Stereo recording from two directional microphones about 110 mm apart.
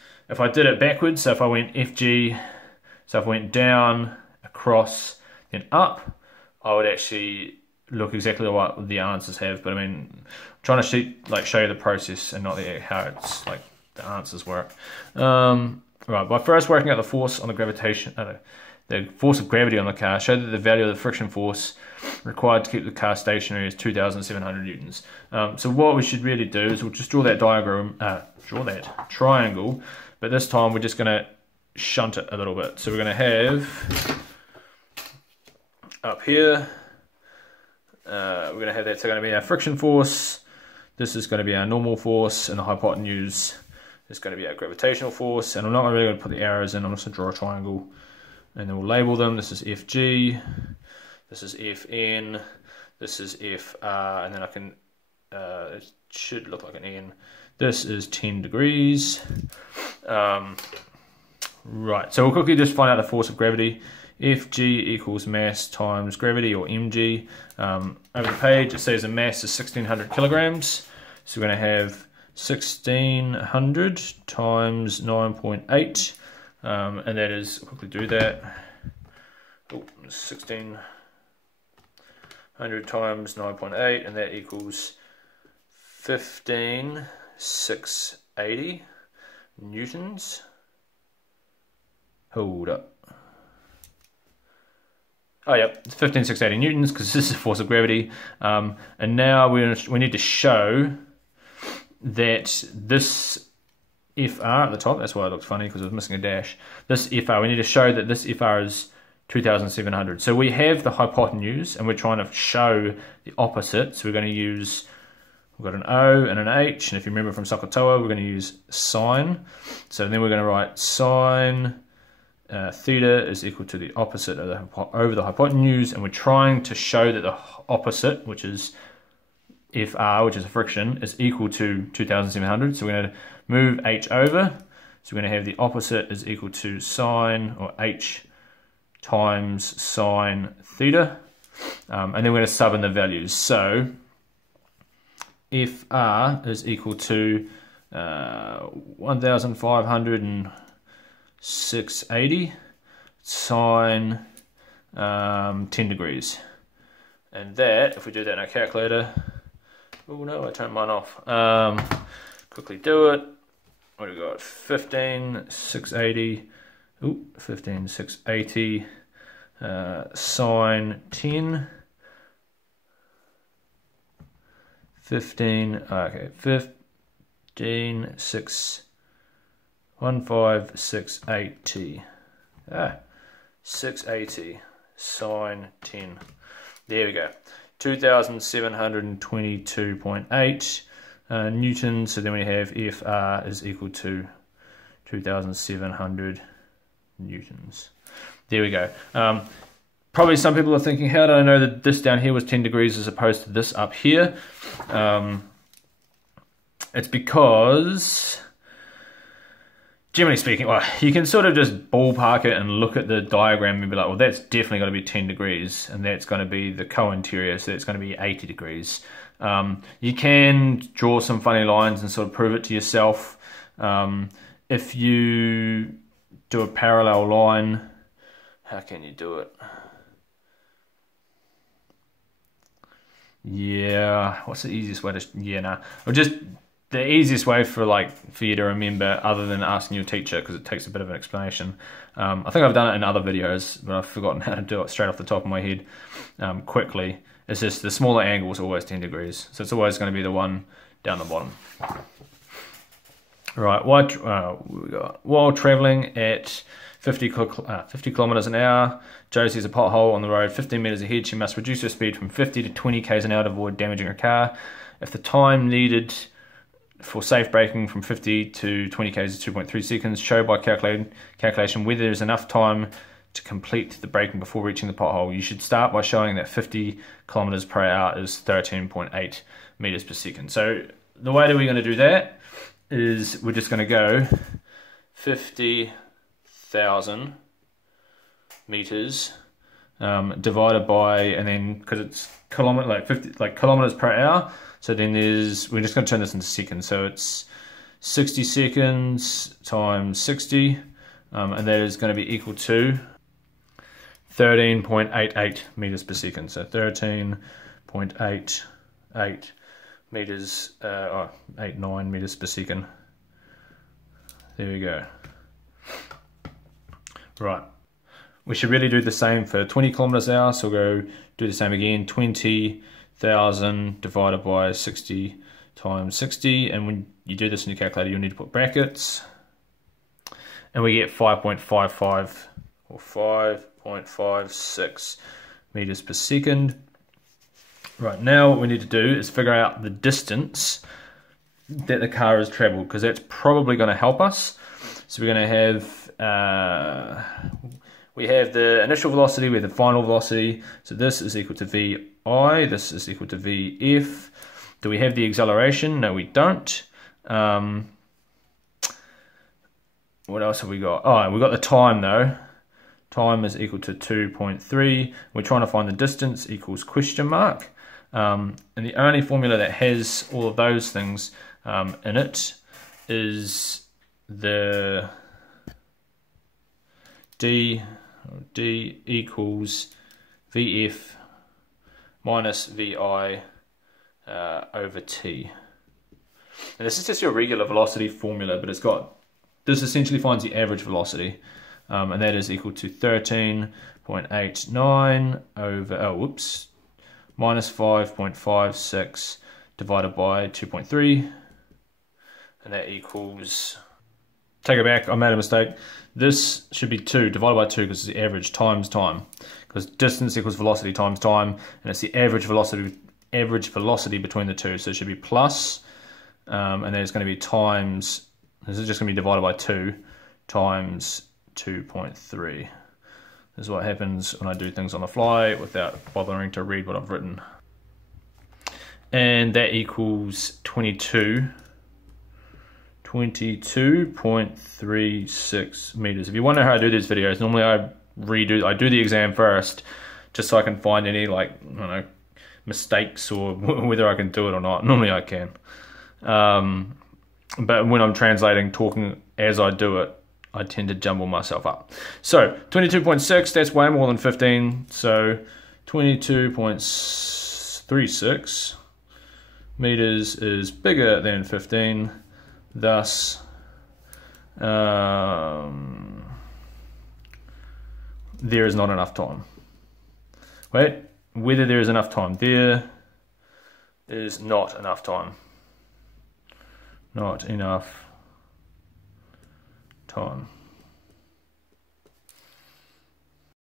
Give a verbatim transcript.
If I did it backwards, so if I went F G, so if I went down, across, then up, I would actually look exactly what the answers have. But I mean, I'm trying to show, like show you the process and not the, how it's like the answers work. Um, right, by first working out the force on the gravitation, uh, the force of gravity on the car, show that the value of the friction force required to keep the car stationary is two thousand seven hundred newtons. Um, so what we should really do is we'll just draw that diagram, uh, draw that triangle, but this time we're just going to shunt it a little bit. So we're going to have up here, uh, we're going to have that's going to be our friction force, this is going to be our normal force, and the hypotenuse is going to be our gravitational force. And I'm not really going to put the arrows in, I'm just going to draw a triangle and then we'll label them. This is F G, this is F N, this is F R, and then I can, uh, it should look like an N. This is ten degrees. Um, right, so we'll quickly just find out the force of gravity. F G equals mass times gravity, or M G. Um, over the page it says the mass is sixteen hundred kilograms. So we're going to have sixteen hundred times nine point eight. Um, and that is, I'll quickly do that. Oh, sixteen hundred times nine point eight, and that equals fifteen thousand six hundred eighty newtons. Hold up. Oh, yep, it's fifteen thousand six hundred eighty newtons because this is the force of gravity. Um, and now we we need to show that this F R at the top, that's why it looks funny because it was missing a dash. This F R, we need to show that this F R is two thousand seven hundred. So we have the hypotenuse and we're trying to show the opposite. So we're going to use, we've got an O and an H, and if you remember from SOHCAHTOA, we're going to use sine. So then we're going to write sine uh, theta is equal to the opposite of the, over the hypotenuse, and we're trying to show that the opposite, which is F R, which is a friction, is equal to two thousand seven hundred. So we're going to move H over. So we're going to have the opposite is equal to sine, or H times sine theta. Um, and then we're going to sub in the values. So F R is equal to uh, one thousand five hundred six eighty sine um, ten degrees. And that, if we do that in our calculator, oh no, I turned mine off. Um, quickly do it. What do we got? fifteen thousand six hundred eighty. Ooh, fifteen thousand six hundred eighty uh, sine ten. fifteen. Okay, fifteen six one five six eighty. Ah, six eighty sine ten. There we go. two thousand seven hundred twenty-two point eight uh, newtons. So then we have F R is equal to two thousand seven hundred newtons. There we go. Um, probably some people are thinking, how did I know that this down here was ten degrees as opposed to this up here? Um, it's because, generally speaking, well, you can sort of just ballpark it and look at the diagram and be like, well, that's definitely going to be ten degrees, and that's going to be the co-interior, so it's going to be eighty degrees. Um, you can draw some funny lines and sort of prove it to yourself. Um, if you do a parallel line, how can you do it? Yeah, what's the easiest way to, yeah, nah. Or just the easiest way for like for you to remember, other than asking your teacher, because it takes a bit of an explanation. Um, I think I've done it in other videos, but I've forgotten how to do it straight off the top of my head um, quickly. It's just the smaller angle is always ten degrees, so it's always going to be the one down the bottom. Right, while, uh, we got, while travelling at fifty, uh, fifty kilometres an hour, Jo sees a pothole on the road fifteen metres ahead. She must reduce her speed from fifty to twenty k's an hour to avoid damaging her car. If the time needed for safe braking from fifty to twenty k's is two point three seconds, show by calculate, calculation whether there is enough time to complete the braking before reaching the pothole. You should start by showing that fifty kilometres per hour is thirteen point eight metres per second. So the way that we're going to do that is we're just going to go fifty thousand meters um, divided by, and then because it's kilometer like fifty like kilometers per hour, so then there's, we're just going to turn this into seconds, so it's sixty seconds times sixty, um, and that is going to be equal to thirteen point eight eight meters per second. So thirteen point eight eight meters, uh, oh, eight nine meters per second. There we go. Right, we should really do the same for twenty kilometers an hour, so we'll go do the same again, twenty thousand divided by sixty times sixty, and when you do this in your calculator you'll need to put brackets, and we get five point five five or five point five six meters per second. Right, now what we need to do is figure out the distance that the car has traveled, because that's probably going to help us. So we're going to have uh, we have the initial velocity, we have the final velocity, so this is equal to V I, this is equal to V F. Do we have the acceleration? No, we don't. Um, what else have we got? Oh, we've got the time though. Time is equal to two point three. We're trying to find the distance equals question mark. Um, and the only formula that has all of those things um, in it is the D, D equals V F minus V I uh, over T. And this is just your regular velocity formula, but it's got, this essentially finds the average velocity, um, and that is equal to thirteen point eight nine over, oh whoops, minus five point five six divided by two point three, and that equals, take it back, I made a mistake, this should be two divided by two because it's the average times time, because distance equals velocity times time, and it's the average velocity average velocity between the two, so it should be plus, um, and then it's going to be times, this is just going to be divided by two times two point three. This is what happens when I do things on the fly without bothering to read what I've written. And that equals twenty-two point three six meters. If you wonder how I do these videos, normally I redo, I do the exam first, just so I can find any, like, I don't know, mistakes or whether I can do it or not. Normally I can. Um, but when I'm translating, talking as I do it, I tend to jumble myself up. So twenty-two point six, that's way more than fifteen. So twenty-two point three six meters is bigger than fifteen. Thus, um, there is not enough time. Wait, whether there is enough time. There is not enough time. Not enough time.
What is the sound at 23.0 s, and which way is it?
Speech, 10° left (ahead or behind).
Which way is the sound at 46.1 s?
30° left (ahead or behind).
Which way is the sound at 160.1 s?
40° left (ahead or behind).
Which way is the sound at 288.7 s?
45° left (ahead or behind).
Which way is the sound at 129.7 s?
20° left (ahead or behind).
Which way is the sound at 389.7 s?
35° left (ahead or behind).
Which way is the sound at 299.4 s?
35° left (ahead or behind).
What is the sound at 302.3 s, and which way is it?
Speech, 10° left (ahead or behind).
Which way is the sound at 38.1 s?
30° left (ahead or behind).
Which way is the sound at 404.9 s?
25° left (ahead or behind).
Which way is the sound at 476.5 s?
20° left (ahead or behind).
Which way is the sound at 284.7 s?
45° left (ahead or behind).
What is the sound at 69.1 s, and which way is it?
Speech, 5° left (ahead or behind).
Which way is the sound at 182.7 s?
25° left (ahead or behind).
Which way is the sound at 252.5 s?
10° left (ahead or behind).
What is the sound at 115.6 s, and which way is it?
Speech, 30° left (ahead or behind).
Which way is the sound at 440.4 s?
Centre (ahead or behind).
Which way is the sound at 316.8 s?
5° left (ahead or behind).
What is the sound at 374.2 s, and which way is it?
Speech, 10° left (ahead or behind).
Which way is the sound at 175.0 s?
30° left (ahead or behind).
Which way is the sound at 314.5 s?
35° left (ahead or behind).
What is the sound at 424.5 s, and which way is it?
Speech, 50° left (ahead or behind).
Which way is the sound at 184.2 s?
25° left (ahead or behind).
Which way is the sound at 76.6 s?
5° left (ahead or behind).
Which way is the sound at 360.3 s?
15° left (ahead or behind).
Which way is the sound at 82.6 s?
20° left (ahead or behind).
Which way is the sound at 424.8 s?
25° left (ahead or behind).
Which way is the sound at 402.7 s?
30° left (ahead or behind).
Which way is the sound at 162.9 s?
15° right (ahead or behind).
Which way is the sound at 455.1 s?
25° left (ahead or behind).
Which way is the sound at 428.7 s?
Centre (ahead or behind).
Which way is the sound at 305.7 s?
25° left (ahead or behind).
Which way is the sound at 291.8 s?
15° left (ahead or behind).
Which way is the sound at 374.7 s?
30° left (ahead or behind).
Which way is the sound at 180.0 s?
25° left (ahead or behind).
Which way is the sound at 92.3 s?
30° left (ahead or behind).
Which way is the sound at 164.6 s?
20° left (ahead or behind).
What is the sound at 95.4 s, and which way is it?
Speech, 20° left (ahead or behind).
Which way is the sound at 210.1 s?
15° left (ahead or behind).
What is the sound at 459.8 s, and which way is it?
Speech, 40° left (ahead or behind).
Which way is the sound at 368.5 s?
5° left (ahead or behind).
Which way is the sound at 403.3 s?
15° left (ahead or behind).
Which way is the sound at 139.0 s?
20° left (ahead or behind).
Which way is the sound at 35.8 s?
20° left (ahead or behind).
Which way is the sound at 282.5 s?
15° left (ahead or behind).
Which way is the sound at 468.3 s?
25° left (ahead or behind).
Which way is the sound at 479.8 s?
25° left (ahead or behind).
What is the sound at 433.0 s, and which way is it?
Speech, 20° left (ahead or behind).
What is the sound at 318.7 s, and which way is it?
Speech, 15° left (ahead or behind).